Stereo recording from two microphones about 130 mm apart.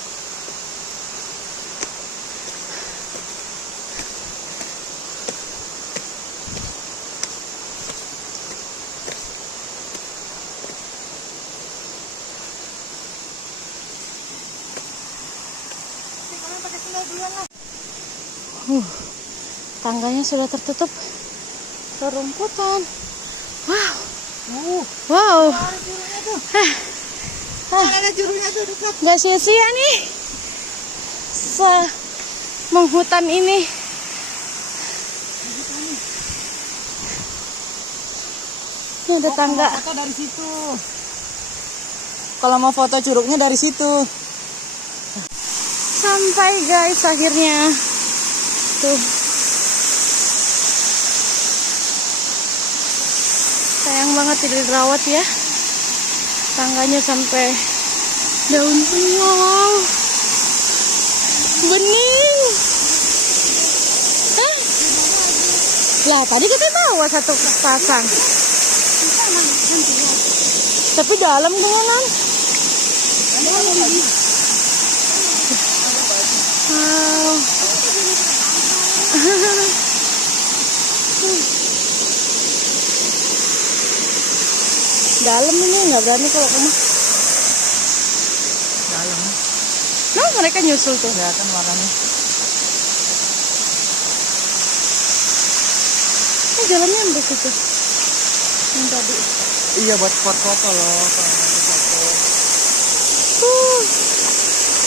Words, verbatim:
Uh, tangganya sudah tertutup rerumputan. Wow, uh, wow, eh, ah, ada jurunya tuh dekat. Gak sia-sia nih, se menghutan ini. Ini ada tangga. Kalau mau foto dari situ. Kalau mau foto curugnya dari situ. Sampai guys akhirnya. Tuh. Sayang banget tidak dirawat ya. Tangganya sampai daun semua. Wow. Bening. Hah? Lah tadi kita bawa satu pasang. Tapi dalam dengan wow. Dalam ini nggak berani kalau rumah. Dalam. Nah mereka nyusul tuh. Kelihatan warnanya. Ini jalannya sampai situ. Yang tadi. Iya buat spot foto loh. Foto. Uh.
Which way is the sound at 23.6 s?
15° right (ahead or behind).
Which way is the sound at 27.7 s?
40° right (ahead or behind).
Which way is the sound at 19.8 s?
30° right (ahead or behind).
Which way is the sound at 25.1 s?
10° right (ahead or behind).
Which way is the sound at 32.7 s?
10° right (ahead or behind).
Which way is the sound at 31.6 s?
50° right (ahead or behind).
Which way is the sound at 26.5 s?
5° left (ahead or behind).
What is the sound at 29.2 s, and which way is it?
Speech, 40° right (ahead or behind).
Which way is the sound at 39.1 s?
25° right (ahead or behind).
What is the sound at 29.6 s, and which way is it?
Speech, 60° right (ahead or behind).